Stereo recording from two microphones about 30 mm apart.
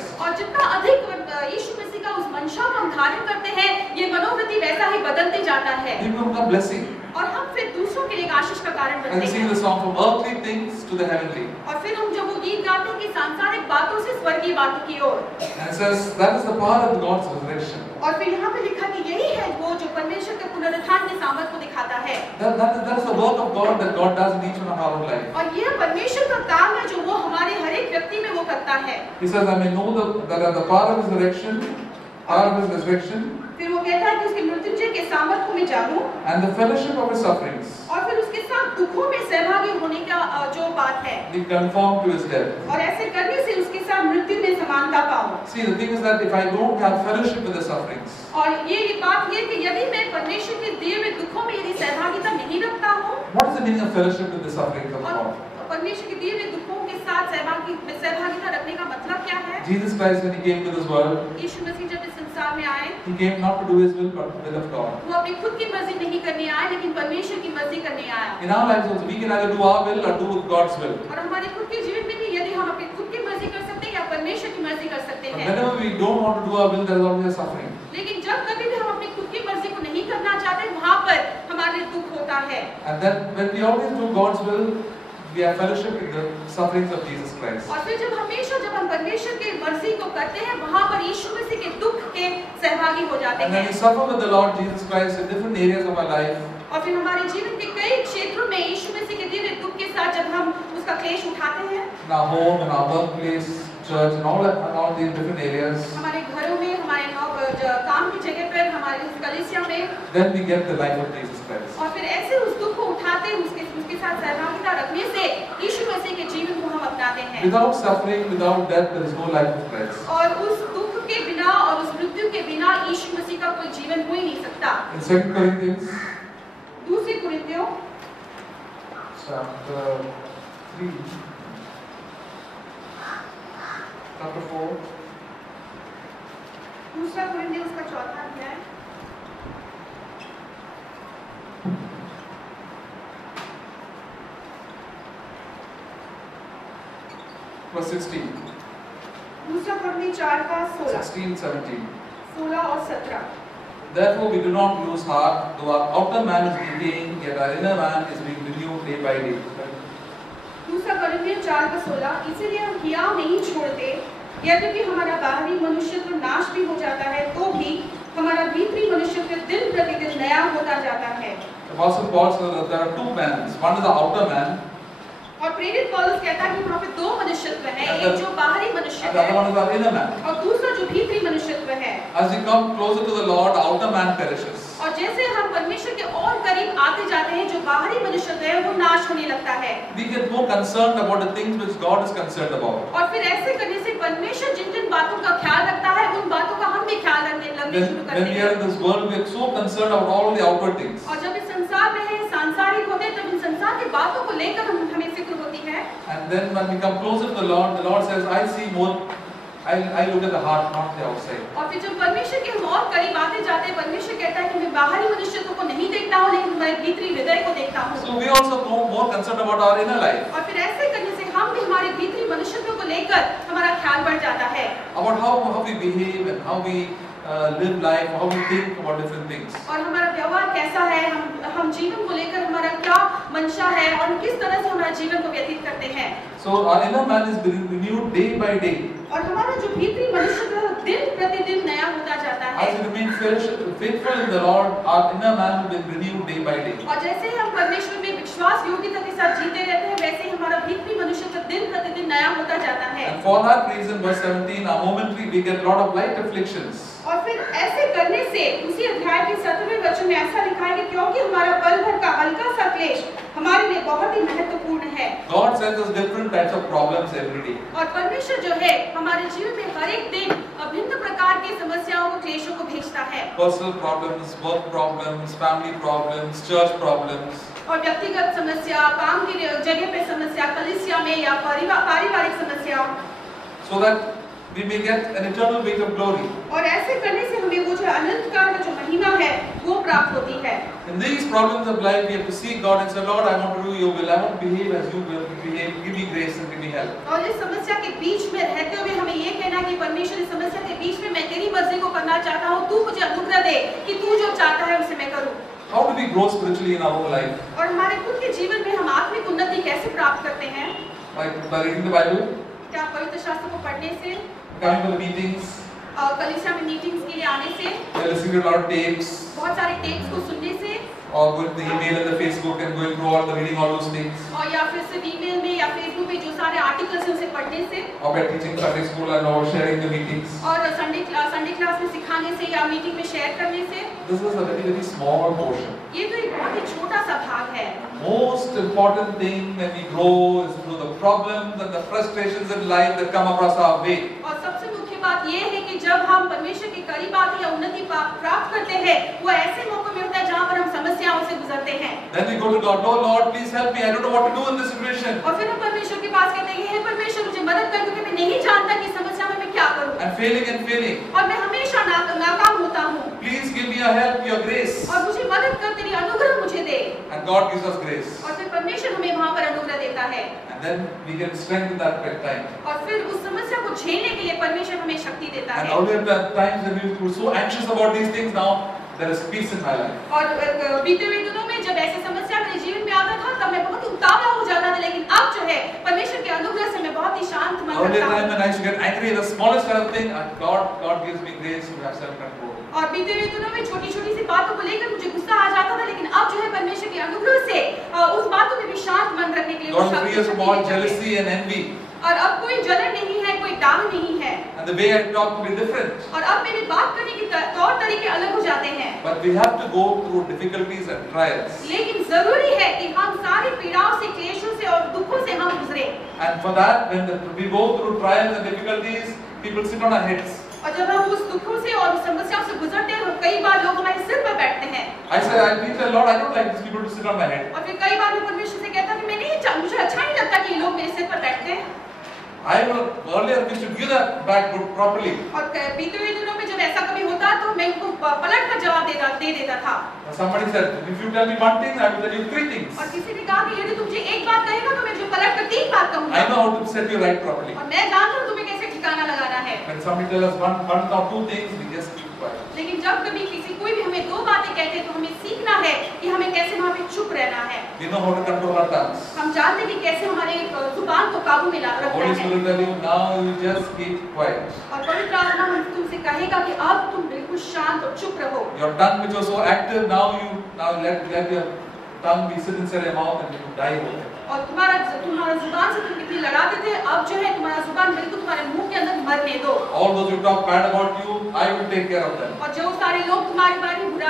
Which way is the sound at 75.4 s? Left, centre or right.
Centre.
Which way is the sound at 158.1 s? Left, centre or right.
Centre.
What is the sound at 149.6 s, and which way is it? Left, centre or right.
A woman's voice, centre.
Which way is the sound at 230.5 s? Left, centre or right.
Centre.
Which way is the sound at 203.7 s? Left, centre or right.
Centre.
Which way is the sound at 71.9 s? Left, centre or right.
Centre.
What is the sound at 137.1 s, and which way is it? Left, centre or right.
A woman's voice, centre.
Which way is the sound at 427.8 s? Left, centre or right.
Centre.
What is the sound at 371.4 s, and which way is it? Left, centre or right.
A man's voice, centre.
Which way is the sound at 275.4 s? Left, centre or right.
Centre.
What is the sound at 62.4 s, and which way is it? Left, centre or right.
A woman's voice, centre.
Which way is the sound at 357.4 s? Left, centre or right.
Centre.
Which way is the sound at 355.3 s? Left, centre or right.
Centre.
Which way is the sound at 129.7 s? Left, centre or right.
Centre.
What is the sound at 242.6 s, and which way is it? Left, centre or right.
A man's voice, centre.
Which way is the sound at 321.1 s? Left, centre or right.
Centre.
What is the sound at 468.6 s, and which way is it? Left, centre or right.
A man's voice, centre.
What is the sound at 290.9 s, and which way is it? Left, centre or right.
A man's voice, centre.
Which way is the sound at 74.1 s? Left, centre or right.
Centre.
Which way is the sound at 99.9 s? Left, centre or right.
Centre.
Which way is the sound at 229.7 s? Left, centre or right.
Centre.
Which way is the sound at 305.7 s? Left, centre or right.
Centre.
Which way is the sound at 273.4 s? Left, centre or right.
Centre.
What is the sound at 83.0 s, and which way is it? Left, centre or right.
A man's voice, centre.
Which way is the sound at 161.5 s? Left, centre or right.
Centre.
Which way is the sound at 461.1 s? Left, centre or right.
Centre.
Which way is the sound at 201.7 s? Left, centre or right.
Centre.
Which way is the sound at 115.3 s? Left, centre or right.
Centre.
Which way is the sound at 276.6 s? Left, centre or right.
Centre.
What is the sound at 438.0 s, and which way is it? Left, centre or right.
A woman's voice, centre.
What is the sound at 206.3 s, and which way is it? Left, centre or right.
A man's voice, centre.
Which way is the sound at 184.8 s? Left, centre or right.
Centre.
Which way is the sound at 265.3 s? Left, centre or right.
Centre.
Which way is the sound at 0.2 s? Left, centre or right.
Centre.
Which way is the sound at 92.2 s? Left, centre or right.
Centre.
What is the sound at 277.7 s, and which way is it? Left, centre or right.
A woman's voice, centre.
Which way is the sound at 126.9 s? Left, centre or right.
Centre.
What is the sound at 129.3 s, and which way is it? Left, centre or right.
Speech, centre.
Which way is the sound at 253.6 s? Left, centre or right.
Centre.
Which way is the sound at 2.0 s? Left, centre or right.
Centre.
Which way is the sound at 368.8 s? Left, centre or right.
Centre.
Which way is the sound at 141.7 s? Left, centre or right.
Centre.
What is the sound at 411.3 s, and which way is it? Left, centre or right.
A man's voice, centre.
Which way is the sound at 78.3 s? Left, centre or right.
Centre.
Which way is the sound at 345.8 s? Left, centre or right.
Centre.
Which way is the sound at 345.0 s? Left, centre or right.
Centre.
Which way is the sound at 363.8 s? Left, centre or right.
Centre.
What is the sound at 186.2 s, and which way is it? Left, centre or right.
A woman's voice, centre.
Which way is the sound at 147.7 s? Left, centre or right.
Centre.